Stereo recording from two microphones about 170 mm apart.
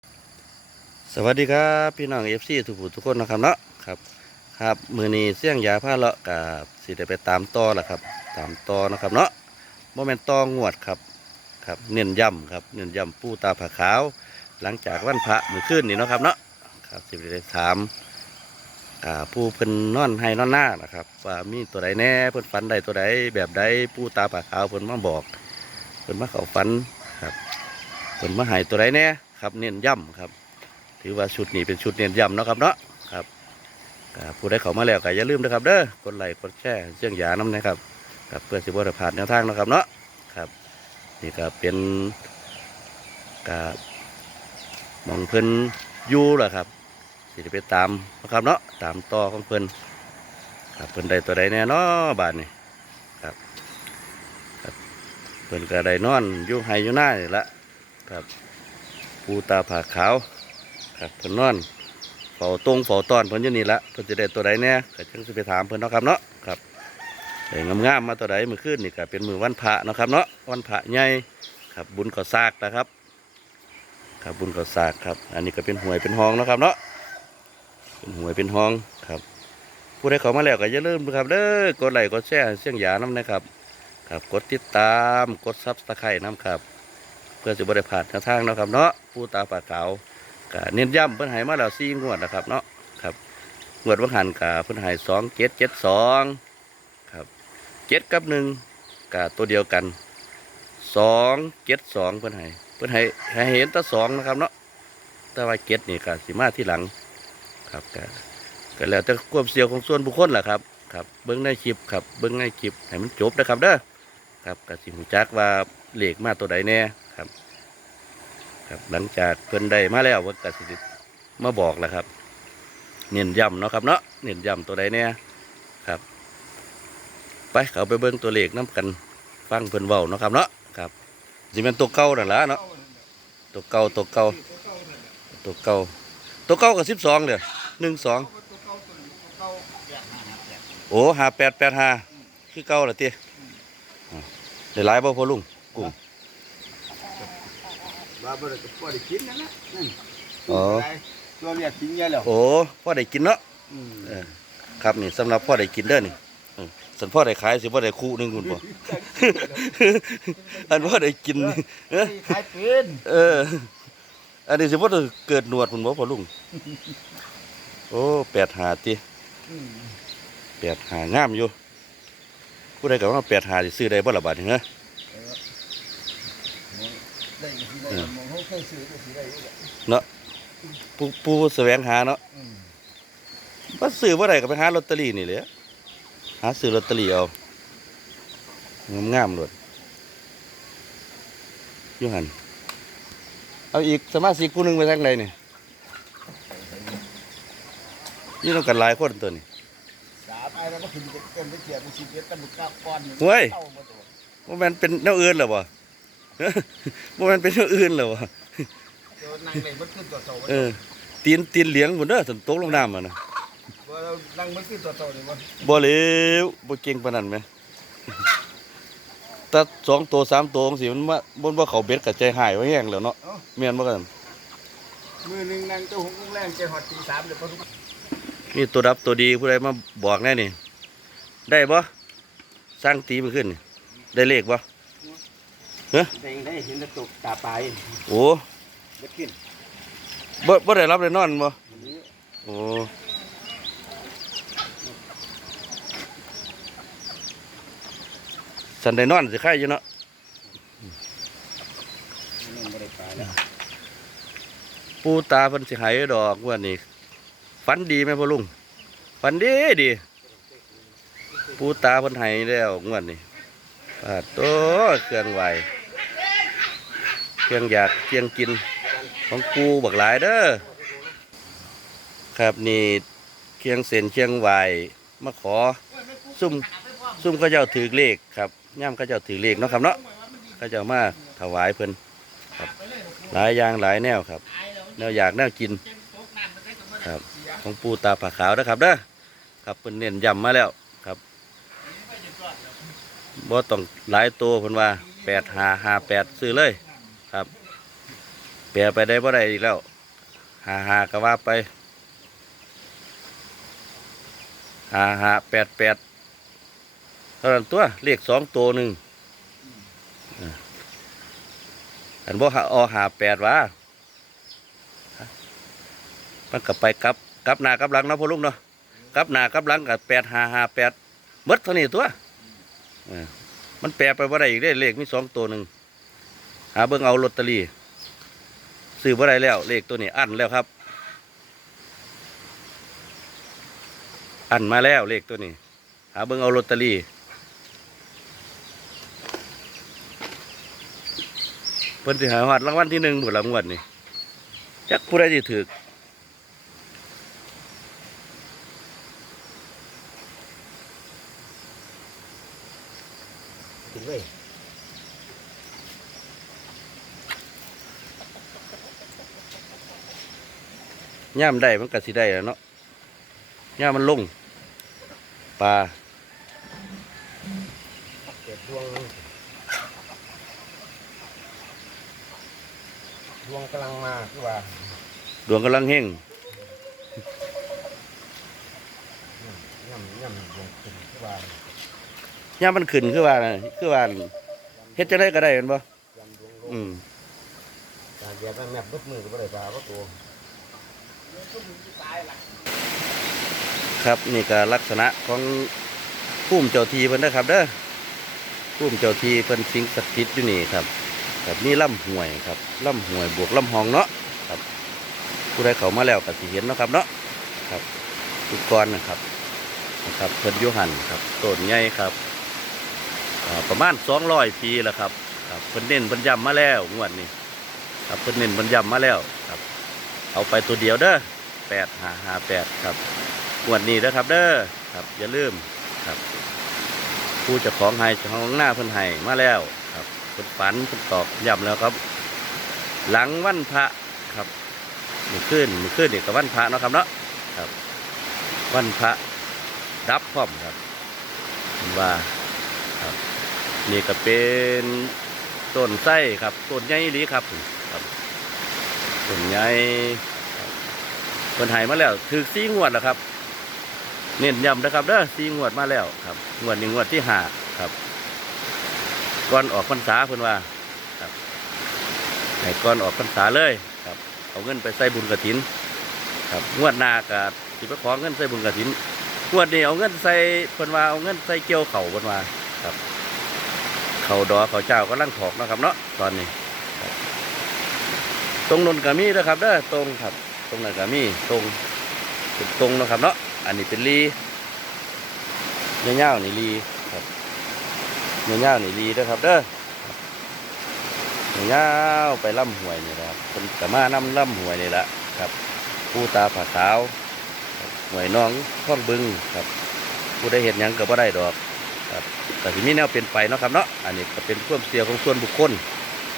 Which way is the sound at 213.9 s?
35° right (ahead or behind).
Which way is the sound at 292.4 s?
35° left (ahead or behind).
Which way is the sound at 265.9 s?
35° left (ahead or behind).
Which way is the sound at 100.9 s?
10° left (ahead or behind).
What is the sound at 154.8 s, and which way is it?
Speech, centre (ahead or behind).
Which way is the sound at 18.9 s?
Centre (ahead or behind).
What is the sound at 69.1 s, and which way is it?
Speech, 5° left (ahead or behind).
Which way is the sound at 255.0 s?
5° left (ahead or behind).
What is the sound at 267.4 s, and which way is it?
Speech, 5° left (ahead or behind).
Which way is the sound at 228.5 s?
Centre (ahead or behind).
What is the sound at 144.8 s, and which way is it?
Speech, 5° right (ahead or behind).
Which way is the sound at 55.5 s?
10° left (ahead or behind).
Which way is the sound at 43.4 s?
5° left (ahead or behind).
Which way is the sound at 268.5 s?
20° left (ahead or behind).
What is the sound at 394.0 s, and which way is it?
Speech, centre (ahead or behind).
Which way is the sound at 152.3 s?
5° right (ahead or behind).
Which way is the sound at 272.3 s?
Centre (ahead or behind).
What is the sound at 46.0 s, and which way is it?
Speech, 10° left (ahead or behind).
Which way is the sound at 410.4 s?
Centre (ahead or behind).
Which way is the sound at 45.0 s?
10° left (ahead or behind).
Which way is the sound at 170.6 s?
Centre (ahead or behind).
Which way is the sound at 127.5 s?
5° left (ahead or behind).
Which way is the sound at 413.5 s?
Centre (ahead or behind).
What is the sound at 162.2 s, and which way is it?
Speech, 10° left (ahead or behind).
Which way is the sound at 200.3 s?
35° right (ahead or behind).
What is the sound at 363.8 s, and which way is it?
Speech, 5° left (ahead or behind).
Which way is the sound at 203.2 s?
Centre (ahead or behind).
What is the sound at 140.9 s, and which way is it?
Speech, centre (ahead or behind).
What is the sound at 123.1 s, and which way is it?
Speech, 10° left (ahead or behind).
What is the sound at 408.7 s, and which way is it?
Speech, centre (ahead or behind).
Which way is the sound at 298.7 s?
5° left (ahead or behind).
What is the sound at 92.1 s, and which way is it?
Speech, 10° left (ahead or behind).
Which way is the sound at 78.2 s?
5° left (ahead or behind).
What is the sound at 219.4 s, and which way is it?
Speech, 5° right (ahead or behind).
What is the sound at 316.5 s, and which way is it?
Speech, 5° left (ahead or behind).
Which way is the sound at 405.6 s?
Centre (ahead or behind).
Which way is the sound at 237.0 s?
5° right (ahead or behind).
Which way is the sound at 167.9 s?
Centre (ahead or behind).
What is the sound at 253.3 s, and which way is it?
Bird flight, 45° left (ahead or behind).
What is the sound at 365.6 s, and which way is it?
Speech, 5° left (ahead or behind).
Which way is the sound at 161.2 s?
5° right (ahead or behind).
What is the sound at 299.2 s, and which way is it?
Speech, 5° left (ahead or behind).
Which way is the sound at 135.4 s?
Centre (ahead or behind).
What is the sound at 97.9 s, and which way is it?
Speech, 10° left (ahead or behind).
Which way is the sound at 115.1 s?
10° left (ahead or behind).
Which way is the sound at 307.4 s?
5° left (ahead or behind).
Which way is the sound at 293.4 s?
5° left (ahead or behind).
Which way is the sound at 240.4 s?
Centre (ahead or behind).